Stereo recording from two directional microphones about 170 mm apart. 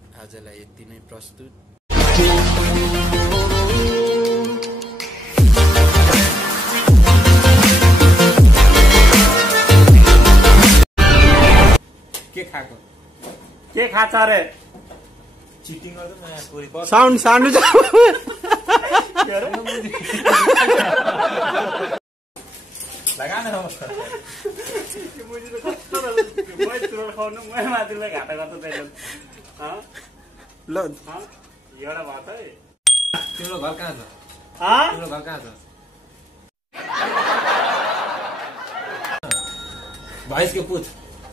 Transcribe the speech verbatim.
आजलाई यति नै प्रस्तुत। के खाको के खाछ रे चिटिङ गर्दै म यहाँ कोरी साउन्ड साउन्ड छ के रे लगान नमस्कार के मुजी त कस्तो भाइ तुरल खाउनु म माथिले घाटा गर्दै बेलन ह ल ह एउटा भात है तिम्रो घर कहाँ छ ह तिम्रो घर कहाँ छ भाइस के पूछ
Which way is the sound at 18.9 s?
Centre (ahead or behind).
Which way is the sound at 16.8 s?
5° right (ahead or behind).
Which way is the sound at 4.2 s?
Centre (ahead or behind).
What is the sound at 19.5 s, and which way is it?
Speech, centre (ahead or behind).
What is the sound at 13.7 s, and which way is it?
A man's voice, 20° right (ahead or behind).